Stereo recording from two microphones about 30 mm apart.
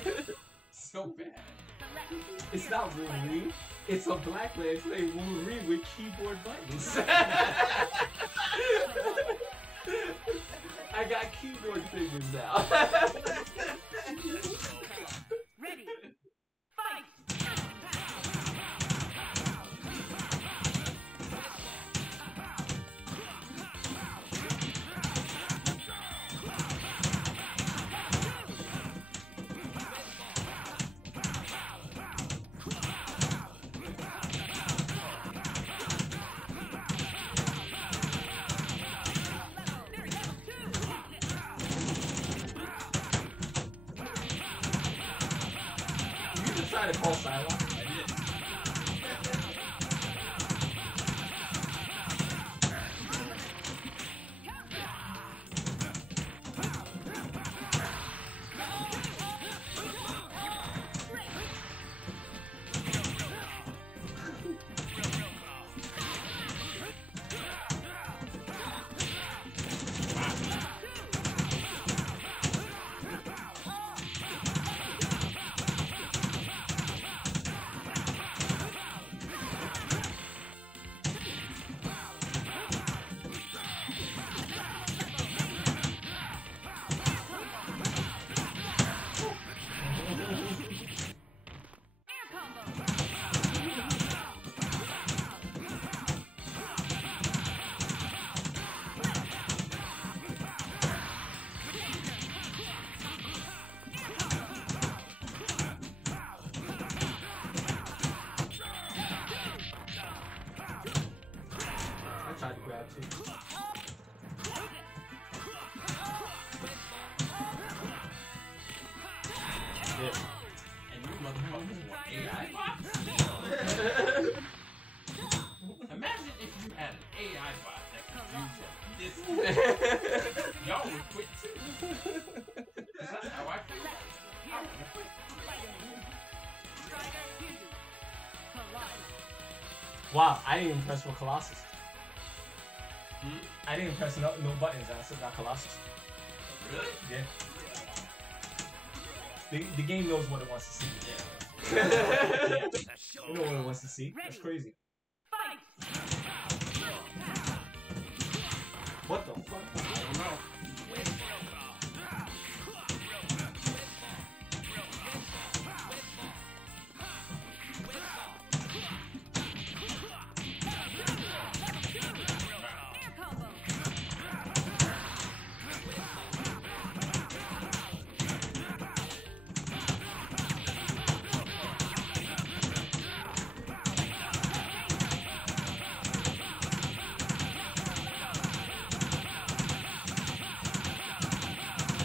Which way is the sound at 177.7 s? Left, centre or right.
Centre.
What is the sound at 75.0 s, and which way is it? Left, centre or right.
Music, centre.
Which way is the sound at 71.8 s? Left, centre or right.
Centre.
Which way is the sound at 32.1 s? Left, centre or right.
Centre.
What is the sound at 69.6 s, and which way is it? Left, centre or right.
Music, centre.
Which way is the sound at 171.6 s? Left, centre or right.
Centre.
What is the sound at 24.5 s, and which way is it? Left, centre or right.
Music, centre.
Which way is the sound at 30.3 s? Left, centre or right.
Centre.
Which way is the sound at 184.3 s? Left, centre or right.
Centre.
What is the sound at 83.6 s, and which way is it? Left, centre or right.
Music, right.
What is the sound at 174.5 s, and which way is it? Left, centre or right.
Music, centre.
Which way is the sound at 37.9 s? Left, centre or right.
Centre.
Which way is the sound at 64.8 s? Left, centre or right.
Centre.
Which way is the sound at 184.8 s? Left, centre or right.
Centre.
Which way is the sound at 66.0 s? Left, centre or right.
Right.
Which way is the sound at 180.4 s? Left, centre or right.
Centre.